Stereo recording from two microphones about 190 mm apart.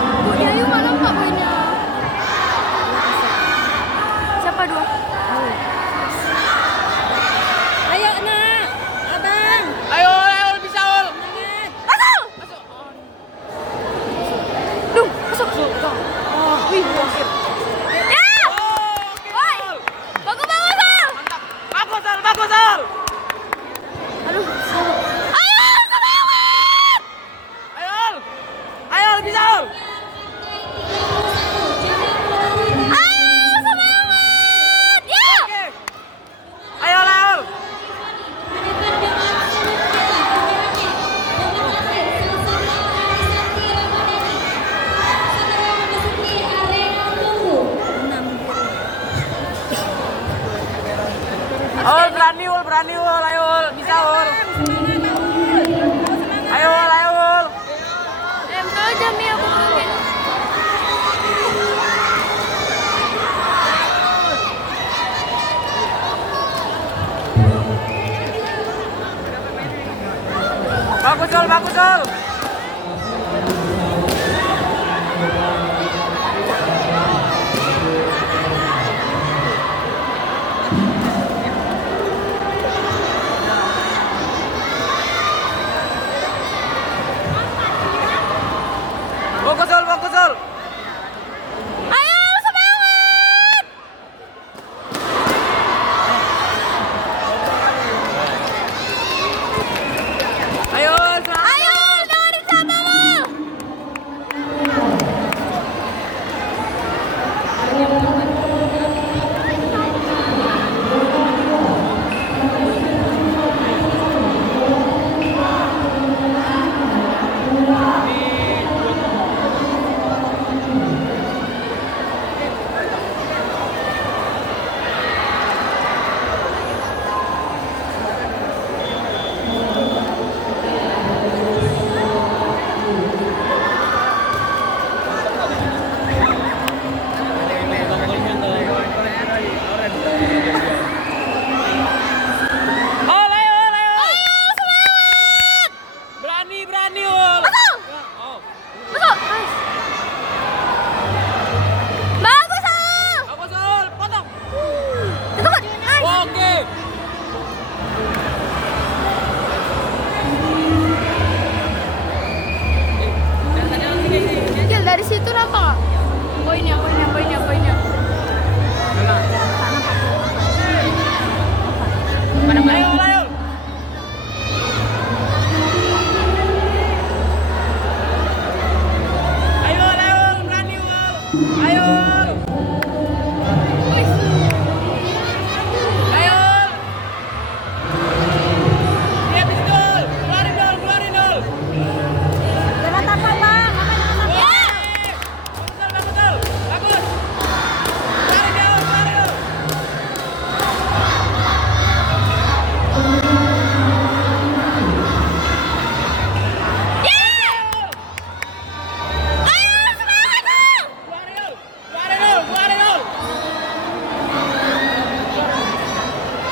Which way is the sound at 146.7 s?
35° right (ahead or behind).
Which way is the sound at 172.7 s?
40° right (ahead or behind).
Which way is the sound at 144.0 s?
30° left (ahead or behind).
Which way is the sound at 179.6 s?
40° right (ahead or behind).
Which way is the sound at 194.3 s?
30° right (ahead or behind).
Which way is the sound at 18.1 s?
10° left (ahead or behind).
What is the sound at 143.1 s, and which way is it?
Music, 35° right (ahead or behind).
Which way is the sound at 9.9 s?
5° left (ahead or behind).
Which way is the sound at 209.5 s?
40° right (ahead or behind).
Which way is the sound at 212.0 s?
40° right (ahead or behind).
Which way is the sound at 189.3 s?
40° right (ahead or behind).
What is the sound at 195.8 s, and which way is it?
Music, 40° right (ahead or behind).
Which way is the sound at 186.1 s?
45° right (ahead or behind).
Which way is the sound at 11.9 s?
15° right (ahead or behind).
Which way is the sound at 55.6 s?
15° left (ahead or behind).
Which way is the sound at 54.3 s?
45° left (ahead or behind).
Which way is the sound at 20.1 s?
Centre (ahead or behind).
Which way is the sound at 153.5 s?
30° right (ahead or behind).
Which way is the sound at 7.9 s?
40° left (ahead or behind).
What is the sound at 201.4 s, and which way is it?
Crowd, 20° right (ahead or behind).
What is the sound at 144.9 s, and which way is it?
Run, 35° left (ahead or behind).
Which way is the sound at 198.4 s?
45° right (ahead or behind).